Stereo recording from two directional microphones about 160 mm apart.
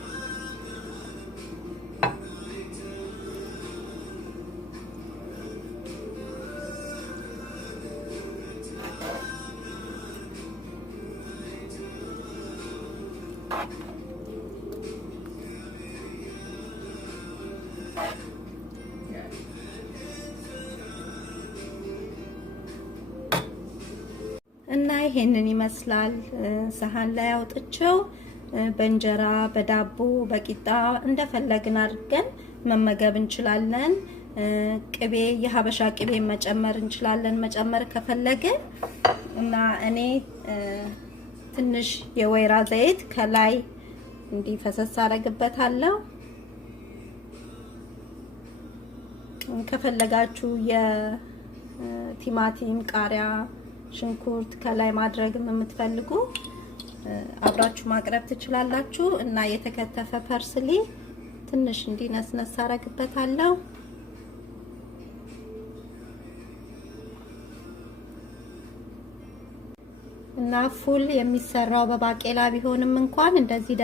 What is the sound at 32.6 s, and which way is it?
A woman's voice, 50° left (ahead or behind).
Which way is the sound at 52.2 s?
35° left (ahead or behind).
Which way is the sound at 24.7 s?
50° left (ahead or behind).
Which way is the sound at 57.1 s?
55° left (ahead or behind).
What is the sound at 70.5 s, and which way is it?
A woman's voice, 40° left (ahead or behind).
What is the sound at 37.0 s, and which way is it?
Speech, 50° left (ahead or behind).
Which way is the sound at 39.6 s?
60° left (ahead or behind).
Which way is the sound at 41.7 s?
45° left (ahead or behind).